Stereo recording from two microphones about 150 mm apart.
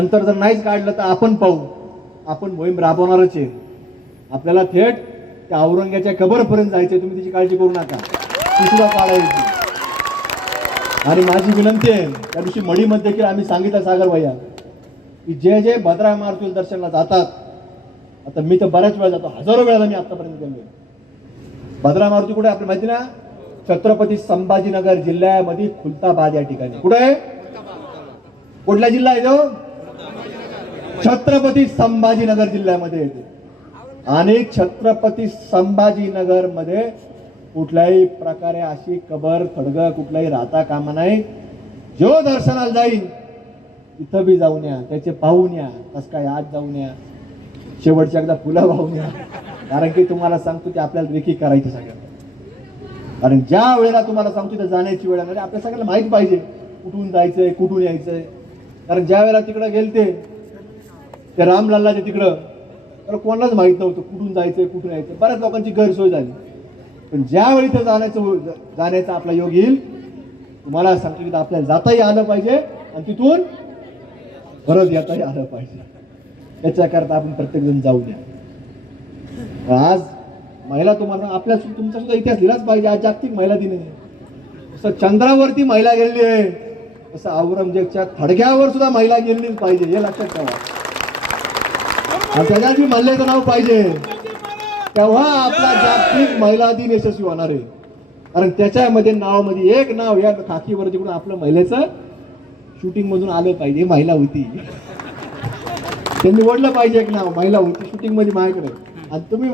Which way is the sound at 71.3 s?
55° right (ahead or behind).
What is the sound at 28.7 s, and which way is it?
A man's voice, 45° right (ahead or behind).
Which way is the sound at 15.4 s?
40° right (ahead or behind).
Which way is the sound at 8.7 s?
50° right (ahead or behind).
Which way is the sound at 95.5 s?
90° right.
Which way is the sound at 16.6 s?
55° right (ahead or behind).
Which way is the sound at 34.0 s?
20° right (ahead or behind).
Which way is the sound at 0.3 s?
30° right (ahead or behind).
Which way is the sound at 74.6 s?
35° right (ahead or behind).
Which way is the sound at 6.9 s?
50° right (ahead or behind).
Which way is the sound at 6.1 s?
30° right (ahead or behind).